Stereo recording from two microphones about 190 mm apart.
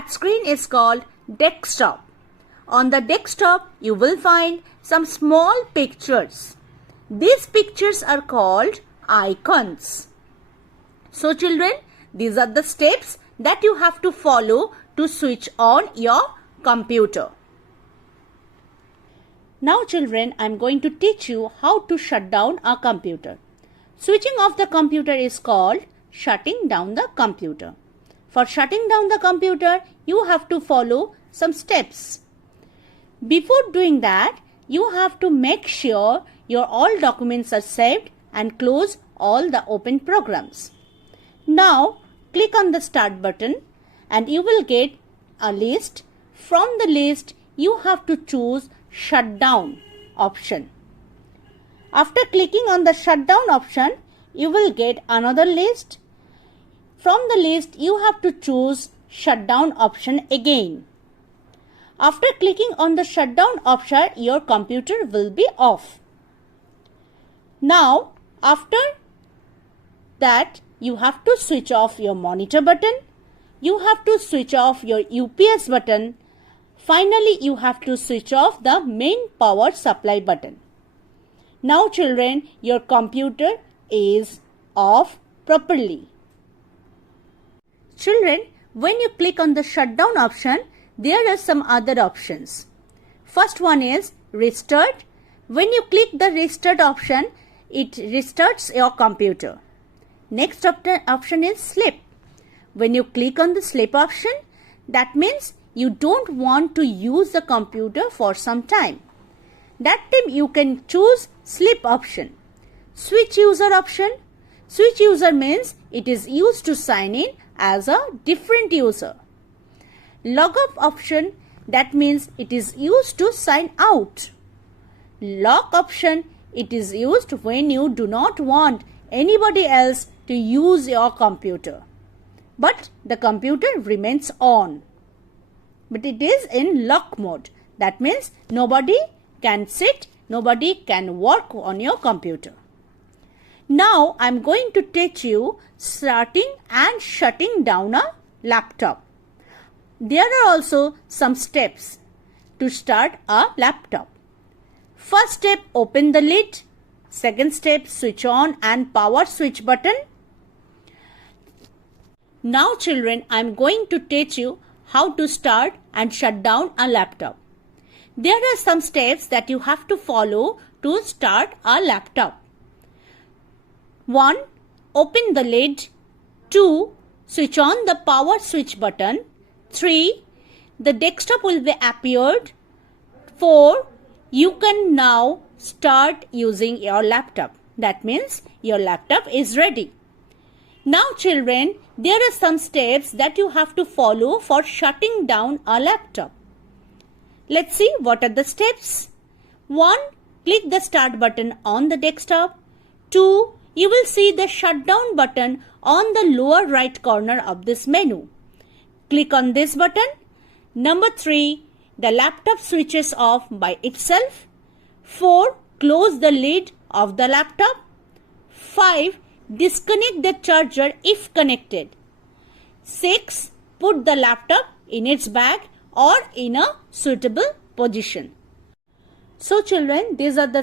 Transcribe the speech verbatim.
screen is called desktop. On the desktop, you will find some small pictures. These pictures are called icons. So children, these are the steps that you have to follow to switch on your computer. Now children, I am going to teach you how to shut down a computer. Switching off the computer is called shutting down the computer. For shutting down the computer, you have to follow some steps. Before doing that, you have to make sure your all documents are saved and close all the open programs. Now, click on the Start button and you will get a list. From the list, you have to choose Shut Down option. After clicking on the Shut Down option, you will get another list. From the list, you have to choose Shut Down option again. After clicking on the shutdown option, your computer will be off. Now, after that, you have to switch off your monitor button. You have to switch off your U P S button. Finally, you have to switch off the main power supply button. Now children, your computer is off properly. Children, when you click on the shutdown option, there are some other options. First one is restart. When you click the restart option, it restarts your computer. Next op option is sleep. When you click on the sleep option, that means you don't want to use the computer for some time. That time you can choose sleep option. Switch user option. Switch user means it is used to sign in as a different user. Log off option, that means it is used to sign out. Lock option, it is used when you do not want anybody else to use your computer, but the computer remains on. But it is in lock mode. That means nobody can sit, nobody can work on your computer. Now I am going to teach you starting and shutting down a laptop. There are also some steps to start a laptop. First step, open the lid. Second step, switch on and power switch button. Now children, I am going to teach you how to start and shut down a laptop. There are some steps that you have to follow to start a laptop. one. Open the lid. two. Switch on the power switch button. three. The desktop will be appeared. four. You can now start using your laptop. That means your laptop is ready. Now children, there are some steps that you have to follow for shutting down a laptop. Let's see what are the steps. one. Click the Start button on the desktop. two. You will see the Shutdown button on the lower right corner of this menu. Click on this button. Number three. The laptop switches off by itself. four. Close the lid of the laptop. five. Disconnect the charger if connected. six. Put the laptop in its bag or in a suitable position. So children, these are the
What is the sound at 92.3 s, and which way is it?
A woman's voice, 15° left (ahead or behind).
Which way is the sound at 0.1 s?
25° left (ahead or behind).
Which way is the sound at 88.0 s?
20° left (ahead or behind).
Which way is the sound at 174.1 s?
25° left (ahead or behind).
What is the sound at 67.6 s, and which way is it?
A woman's voice, 20° left (ahead or behind).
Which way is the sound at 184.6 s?
25° left (ahead or behind).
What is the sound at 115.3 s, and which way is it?
A woman's voice, 20° left (ahead or behind).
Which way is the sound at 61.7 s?
20° left (ahead or behind).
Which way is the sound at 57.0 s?
20° left (ahead or behind).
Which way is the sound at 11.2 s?
25° left (ahead or behind).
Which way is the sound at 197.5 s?
25° left (ahead or behind).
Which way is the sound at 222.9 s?
30° left (ahead or behind).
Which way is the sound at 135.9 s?
20° left (ahead or behind).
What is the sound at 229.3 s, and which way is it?
A woman's voice, 20° left (ahead or behind).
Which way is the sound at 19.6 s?
20° left (ahead or behind).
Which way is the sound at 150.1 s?
20° left (ahead or behind).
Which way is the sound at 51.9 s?
20° left (ahead or behind).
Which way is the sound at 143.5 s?
20° left (ahead or behind).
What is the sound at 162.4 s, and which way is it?
A woman's voice, 25° left (ahead or behind).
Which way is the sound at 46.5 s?
25° left (ahead or behind).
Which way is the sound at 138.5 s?
20° left (ahead or behind).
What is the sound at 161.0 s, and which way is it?
Whispering, 20° left (ahead or behind).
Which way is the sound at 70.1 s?
20° left (ahead or behind).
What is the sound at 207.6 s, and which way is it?
A woman's voice, 30° left (ahead or behind).